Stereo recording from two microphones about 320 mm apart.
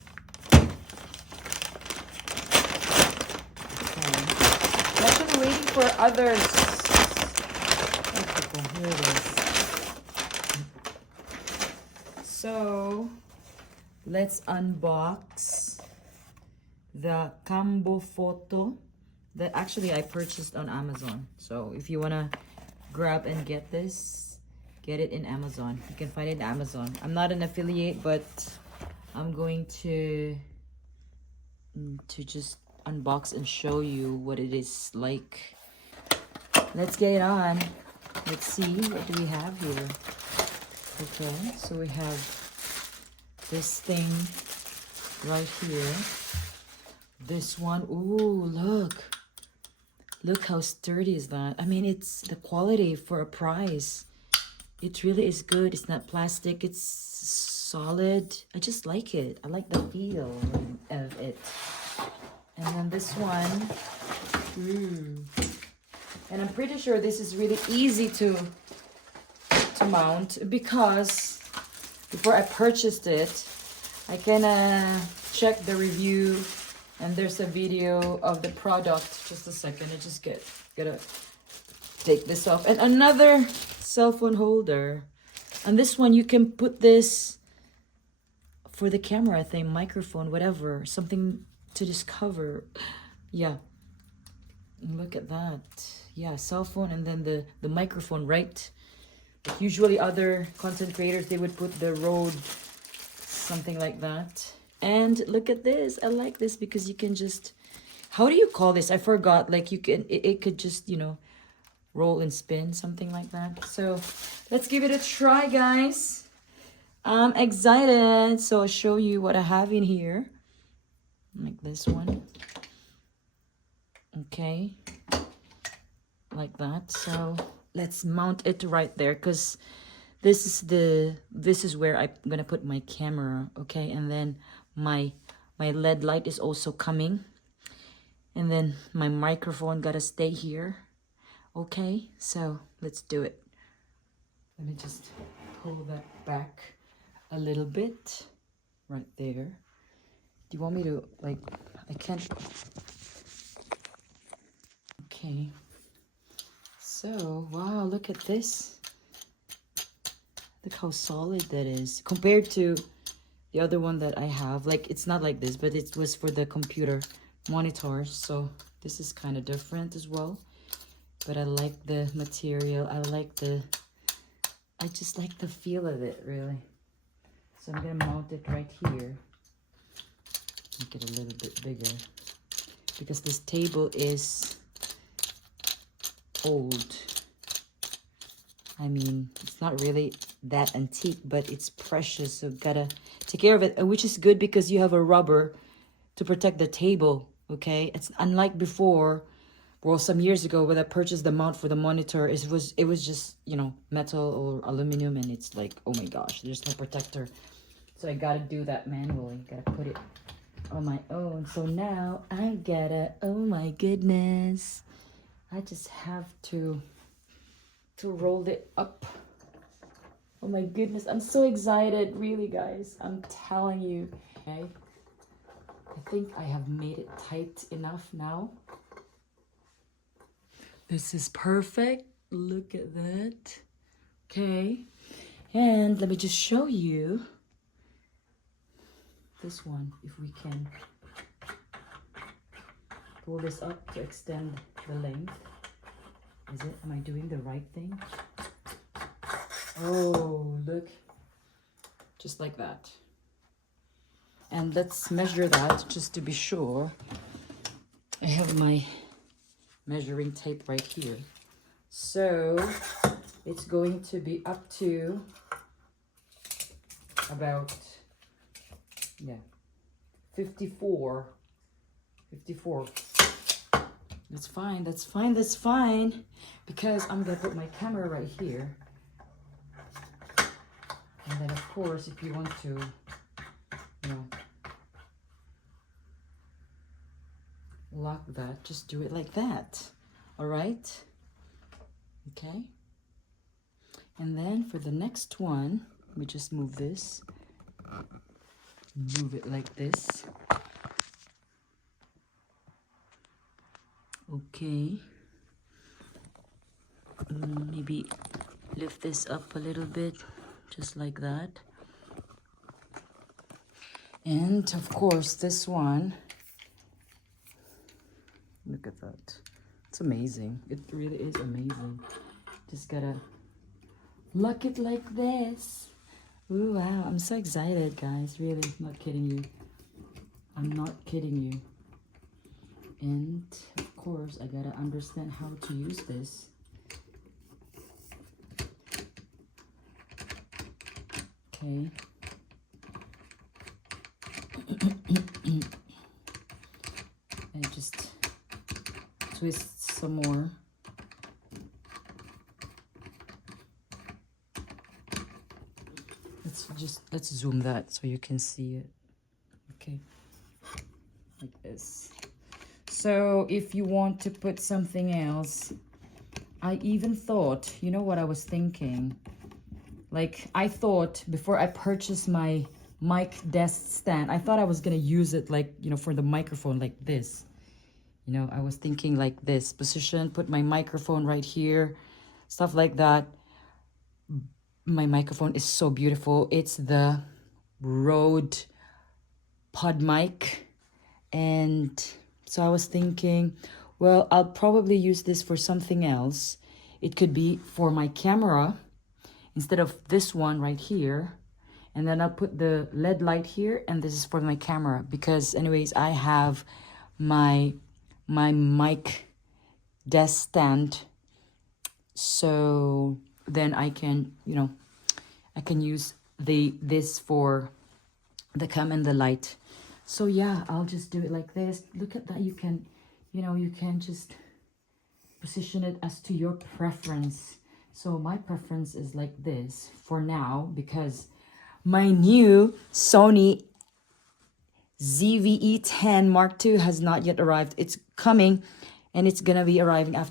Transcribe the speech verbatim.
Okay. Lesson waiting for others. Okay, here it is. So, let's unbox the combo photo that actually I purchased on Amazon. So if you want to grab and get this, get it in Amazon. You can find it in Amazon. I'm not an affiliate, but I'm going to to just unbox and show you what it is like. Let's get it on. Let's see, what do we have here? Okay, so we have this thing right here. This one, ooh, look. Look how sturdy is that. I mean, it's the quality for a price. It really is good. It's not plastic. It's solid. I just like it. I like the feel of it. And then this one, ooh. And I'm pretty sure this is really easy to to mount, because before I purchased it, I kind of checked the review, and there's a video of the product. Just a second, I just get gotta take this off. And another cell phone holder, and this one you can put this for the camera thing, microphone, whatever, something to just cover. Yeah, look at that. Yeah, cell phone, and then the the microphone, right? Like usually other content creators, they would put the Rode, something like that. And look at this. I like this because you can just, how do you call this? I forgot. Like you can, it, it could just, you know, roll and spin, something like that. So let's give it a try, guys. I'm excited. So I'll show you what I have in here. Like this one. Okay. Like that. So let's mount it right there, because this is the this is where I'm gonna put my camera. Okay, and then my my L E D light is also coming, and then my microphone gotta stay here. Okay, so let's do it. Let me just pull that back a little bit right there. Do you want me to, like, I can't. Okay. So, wow, look at this. Look how solid that is compared to the other one that I have. Like, it's not like this, but it was for the computer monitor. So this is kind of different as well. But I like the material. I like the, I just like the feel of it, really. So I'm going to mount it right here. Make it a little bit bigger, because this table is old. I mean, it's not really that antique, but it's precious, so gotta take care of it, which is good because you have a rubber to protect the table. Okay, it's unlike before, well, some years ago when I purchased the mount for the monitor, it was it was just, you know, metal or aluminum, and it's like, oh my gosh, there's no protector. So I gotta do that manually. Gotta put it on my own. So now I gotta, oh my goodness, I just have to to roll it up. Oh my goodness, I'm so excited, really, guys. I'm telling you. Okay, I think I have made it tight enough now. This is perfect. Look at that. Okay. And let me just show you this one, if we can pull this up to extend the length. Is it? Am I doing the right thing? Oh, look. Just like that. And let's measure that just to be sure. I have my measuring tape right here. So it's going to be up to about, yeah, fifty-four. fifty-four. That's fine, that's fine, that's fine. Because I'm gonna put my camera right here. And then of course, if you want to, you know, lock that, just do it like that. All right? Okay. And then for the next one, let me just move this. Move it like this. Okay. Maybe lift this up a little bit, just like that. And of course, this one, look at that. It's amazing. It really is amazing. Just gotta lock it like this. Ooh, wow. I'm so excited, guys. Really, I'm not kidding you. I'm not kidding you. And of course, I gotta understand how to use this. Okay. And just twist some more. Let's just let's zoom that so you can see it. Okay, like this. So if you want to put something else, I even thought, you know what I was thinking? Like I thought before I purchased my mic desk stand, I thought I was gonna use it like, you know, for the microphone like this. You know, I was thinking like this position, put my microphone right here, stuff like that. My microphone is so beautiful. It's the Rode PodMic. And so I was thinking, well, I'll probably use this for something else. It could be for my camera instead of this one right here. And then I'll put the L E D light here, and this is for my camera. Because anyways, I have my, my mic desk stand. So then I can, you know, I can use the this for the cam and the light. So yeah, I'll just do it like this. Look at that. You can, you know, you can just position it as to your preference. So my preference is like this for now, because my new Sony Z V E ten Mark two has not yet arrived. It's coming, and it's gonna be arriving after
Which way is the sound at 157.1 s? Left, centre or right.
Centre.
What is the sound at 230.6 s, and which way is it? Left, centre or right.
Speech, left.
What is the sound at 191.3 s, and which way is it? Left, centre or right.
Speech, centre.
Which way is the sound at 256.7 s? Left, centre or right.
Centre.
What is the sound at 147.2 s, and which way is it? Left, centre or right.
Speech, centre.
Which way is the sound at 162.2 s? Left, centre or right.
Centre.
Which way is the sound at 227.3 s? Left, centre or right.
Centre.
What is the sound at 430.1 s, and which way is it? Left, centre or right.
Speech, centre.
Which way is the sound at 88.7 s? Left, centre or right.
Centre.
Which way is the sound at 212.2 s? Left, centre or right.
Centre.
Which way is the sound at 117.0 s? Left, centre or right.
Centre.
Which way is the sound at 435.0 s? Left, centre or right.
Centre.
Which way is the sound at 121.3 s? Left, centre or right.
Centre.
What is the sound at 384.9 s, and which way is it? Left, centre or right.
Speech, centre.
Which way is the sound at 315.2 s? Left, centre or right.
Centre.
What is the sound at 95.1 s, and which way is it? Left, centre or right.
Speech, centre.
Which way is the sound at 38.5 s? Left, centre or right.
Centre.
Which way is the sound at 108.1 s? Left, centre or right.
Centre.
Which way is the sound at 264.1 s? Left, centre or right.
Centre.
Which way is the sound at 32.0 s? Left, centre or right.
Centre.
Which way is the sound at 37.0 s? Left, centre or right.
Centre.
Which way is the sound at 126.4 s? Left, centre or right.
Centre.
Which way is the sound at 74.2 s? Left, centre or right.
Centre.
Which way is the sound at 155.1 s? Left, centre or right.
Centre.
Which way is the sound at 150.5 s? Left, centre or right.
Centre.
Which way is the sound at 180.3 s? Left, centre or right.
Centre.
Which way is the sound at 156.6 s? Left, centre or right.
Centre.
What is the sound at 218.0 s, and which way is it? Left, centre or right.
Speech, right.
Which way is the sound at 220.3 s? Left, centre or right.
Centre.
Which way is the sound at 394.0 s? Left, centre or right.
Centre.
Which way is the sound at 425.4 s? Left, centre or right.
Centre.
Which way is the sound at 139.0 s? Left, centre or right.
Centre.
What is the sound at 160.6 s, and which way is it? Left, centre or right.
Speech, centre.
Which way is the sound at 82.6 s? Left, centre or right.
Centre.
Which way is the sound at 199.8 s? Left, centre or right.
Centre.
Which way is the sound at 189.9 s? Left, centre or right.
Centre.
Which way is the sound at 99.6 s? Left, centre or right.
Centre.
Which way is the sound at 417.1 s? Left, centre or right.
Centre.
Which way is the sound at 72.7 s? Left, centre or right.
Centre.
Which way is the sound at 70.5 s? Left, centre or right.
Centre.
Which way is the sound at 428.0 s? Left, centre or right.
Centre.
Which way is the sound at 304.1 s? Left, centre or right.
Centre.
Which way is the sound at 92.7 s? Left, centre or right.
Centre.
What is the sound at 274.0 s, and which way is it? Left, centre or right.
Speech, centre.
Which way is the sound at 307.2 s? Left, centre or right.
Centre.